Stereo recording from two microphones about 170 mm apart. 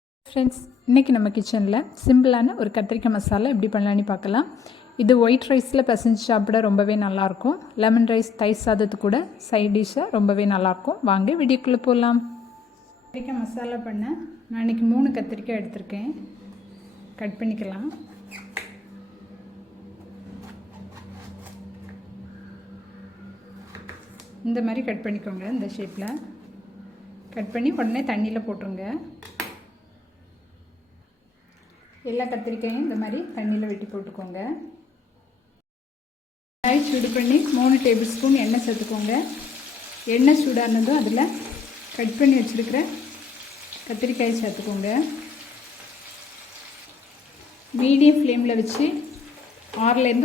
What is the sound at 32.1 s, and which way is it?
A woman's voice, 15° left (ahead or behind).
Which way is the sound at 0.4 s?
30° left (ahead or behind).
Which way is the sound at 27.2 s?
Centre (ahead or behind).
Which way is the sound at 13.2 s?
5° left (ahead or behind).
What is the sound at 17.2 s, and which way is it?
A woman's voice, centre (ahead or behind).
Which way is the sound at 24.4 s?
Centre (ahead or behind).